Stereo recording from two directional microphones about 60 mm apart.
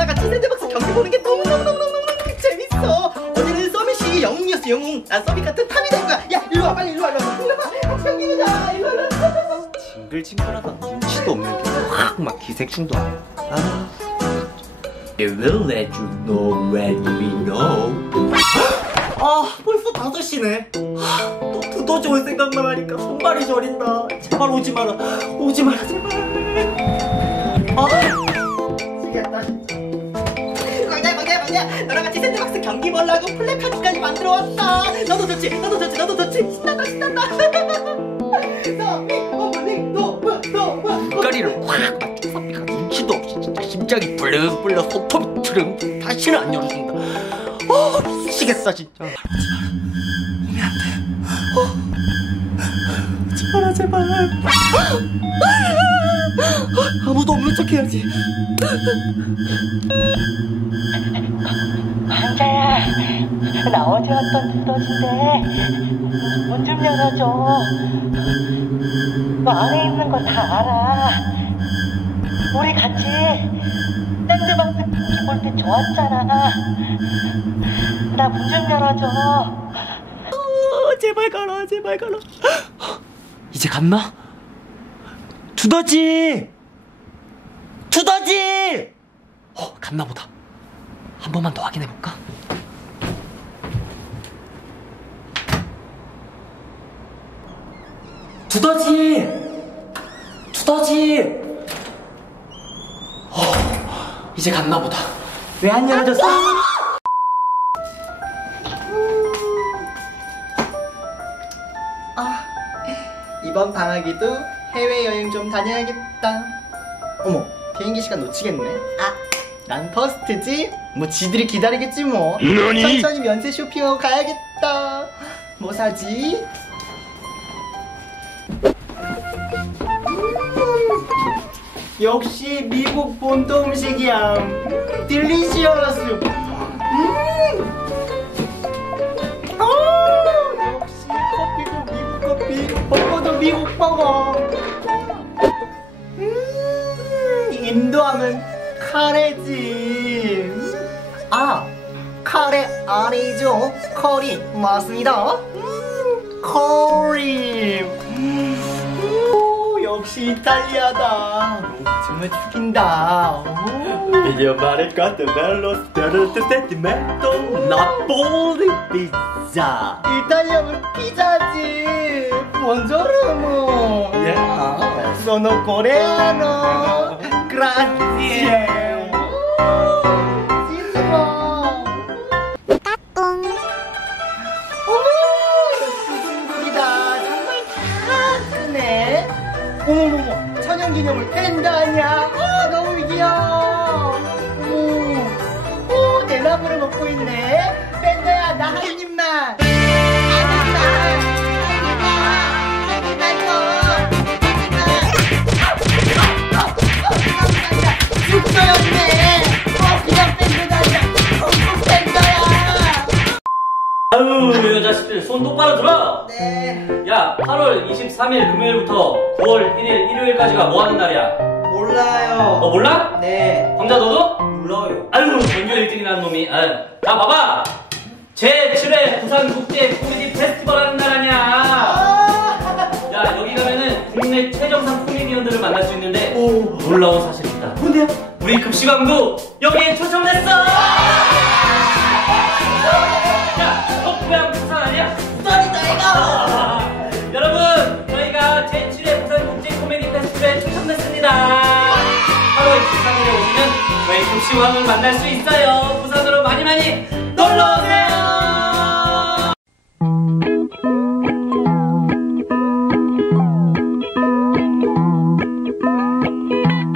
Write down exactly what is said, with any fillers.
같이 샌드박스 경기 보는 게 너무너무너무너무 재밌어. 어제는 서밋이 영웅이었어. 영웅. 난 서밋 같은 탑이 될 거야. 야 일로 와 빨리 일로 와 일로 와 일로 와 경기자 일로 와. 징글징글하다. 눈치도 없는 게 확 막 기생충도 아. I will let you know when we know. 아 벌써 다섯 시네. 아, 또 두더지 올 생각만 하니까 손발이 저린다. 제발 오지 마라. 오지 마라 제발. 아 미치겠다 진짜. 광대야 광대야 광대야 너랑 같이 샌드박스 경기 보려고 플래카드까지 만들어 왔다. 너도 좋지 너도 좋지 너도 좋지. 신난다 신난다. 눈가리를 확 맞춰 사비가 눈치도 없이 진짜 심장이 불렁 불러 손톱이 트릉 다시는 안 열어준다. 어 미치겠어 진짜. 오면 안 돼. 어 제발 제발. 아무도 없는 척 해야지. 광자야 나 어제 왔던 두더지인데 문 좀 열어줘. 너 안에 있는 거 다 알아. 우리 같이 샌드박스 경기 볼 때 좋았잖아. 나 문 좀 열어줘. 어, 제발 가라 제발 가라. 이제 갔나? 두더지! 두더지! 어 갔나 보다. 한 번만 더 확인해 볼까? 두더지! 두더지! 어, 이제 갔나 보다. 왜 안 열어줬어? 아, 이번 방학에도 해외여행 좀 다녀야겠다. 어머, 비행기 시간 놓치겠네. 아, 난 퍼스트지? 뭐 지들이 기다리겠지 뭐. 너니? 천천히 면세 쇼핑하고 가야겠다. 뭐 사지? 역시 미국 본토 음식이야. 음, 딜리시어스. 음. 어, 역시 커피도 미국 커피, 버거도 미국 버거. 음, 인도하면 카레지. 아, 카레 아니죠? 커리 맞습니다. 음, 커리. 역시 이탈리아다. 정말 죽인다. Io maricato bello spirito sentimento 나폴리 피자. 이탈리아면 피자지. 부ongiorno. Yeah. Sono coreano. Grazie. 진짜. 따뚱. 어머, 두둥글이다. 정말 다 크네. 어머머머, 천연기념물 팬다냐? 어, 너무 귀여워. 오, 오, 대나무를 먹고 있네. 팬다야, 나 한 입만. 한 입만. 한 입만 더. 죽어였네. 어, 그냥 팬다야. 어, 팬다야. 아유, 이 자식들 손 똑바로 들어. 네. 야, 팔월 이십삼일 금요일부터 구월 일일 일요일까지가 뭐하는 날이야? 몰라요. 어 몰라? 네. 광자 너도? 몰라요. 아유 전교 일 등이 나는 놈이. 아유. 자 봐봐. 제칠 회 부산국제 코미디 페스티벌 하는 날 아니야. 아 야 여기 가면은 국내 최정상 코미디언들을 만날 수 있는데 오. 놀라운 사실이 있다. 뭔데요? 우리 급식왕도 여기에 초청됐어. 야 너 고향 부산 아니야? 부산이다 이거. 여러분 저희가 제칠 회 부산국제 코미디 페스티벌에 초청됐습니다. 팔월 이십삼일에 오시면 저희 급식왕을 만날 수 있어요. 부산으로 많이 많이 놀러오세요.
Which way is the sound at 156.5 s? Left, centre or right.
Centre.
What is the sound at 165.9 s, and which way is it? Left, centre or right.
Speech, centre.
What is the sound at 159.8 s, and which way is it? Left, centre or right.
Speech, left.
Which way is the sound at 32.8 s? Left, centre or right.
Left.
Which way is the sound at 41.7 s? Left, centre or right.
Centre.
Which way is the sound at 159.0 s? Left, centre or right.
Centre.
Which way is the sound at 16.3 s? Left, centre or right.
Centre.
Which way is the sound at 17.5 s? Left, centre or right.
Centre.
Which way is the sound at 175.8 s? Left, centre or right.
Centre.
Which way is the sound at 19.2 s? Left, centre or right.
Centre.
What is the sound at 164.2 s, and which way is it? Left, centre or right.
Speech, right.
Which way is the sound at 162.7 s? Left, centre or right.
Centre.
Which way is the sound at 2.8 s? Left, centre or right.
Centre.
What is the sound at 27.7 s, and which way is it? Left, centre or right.
Music, left.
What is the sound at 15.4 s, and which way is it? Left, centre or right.
Music, centre.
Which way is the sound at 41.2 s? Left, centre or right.
Centre.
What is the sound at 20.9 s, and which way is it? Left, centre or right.
Music, centre.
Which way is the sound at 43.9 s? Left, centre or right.
Centre.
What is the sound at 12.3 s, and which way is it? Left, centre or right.
Speech, centre.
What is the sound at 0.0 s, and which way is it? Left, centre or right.
Music, centre.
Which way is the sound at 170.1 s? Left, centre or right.
Left.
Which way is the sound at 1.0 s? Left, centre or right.
Centre.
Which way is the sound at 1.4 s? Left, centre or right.
Centre.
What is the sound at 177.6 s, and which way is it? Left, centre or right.
Music, centre.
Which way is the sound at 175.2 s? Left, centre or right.
Centre.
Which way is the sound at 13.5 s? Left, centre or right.
Centre.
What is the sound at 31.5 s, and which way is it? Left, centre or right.
Music, left.